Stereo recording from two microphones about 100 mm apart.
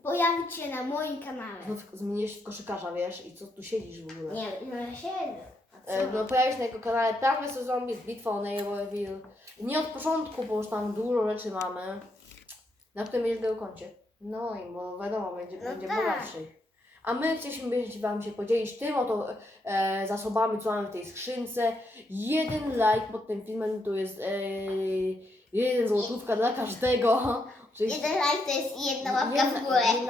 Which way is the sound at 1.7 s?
25° right (ahead or behind).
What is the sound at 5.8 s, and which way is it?
A woman's voice, 25° right (ahead or behind).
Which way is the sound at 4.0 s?
15° left (ahead or behind).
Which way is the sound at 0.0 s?
20° left (ahead or behind).